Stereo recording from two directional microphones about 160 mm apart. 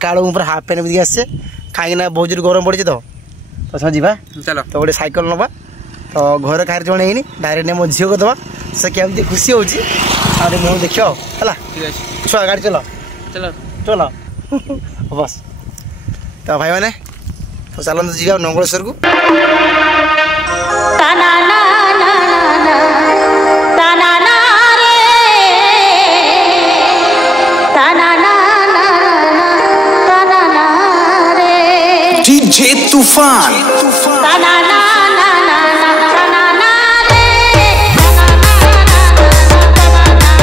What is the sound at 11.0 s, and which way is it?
Speech, 15° right (ahead or behind).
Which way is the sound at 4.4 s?
15° left (ahead or behind).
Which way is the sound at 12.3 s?
10° right (ahead or behind).